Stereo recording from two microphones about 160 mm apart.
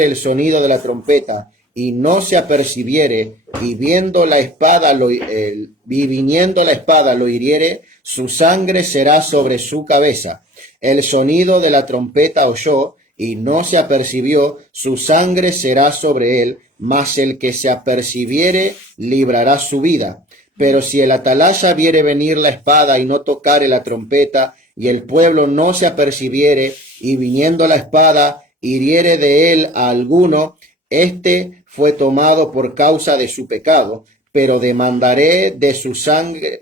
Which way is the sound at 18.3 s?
55° right (ahead or behind).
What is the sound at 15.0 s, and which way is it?
Speech, 45° right (ahead or behind).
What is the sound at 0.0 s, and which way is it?
Speech, 55° right (ahead or behind).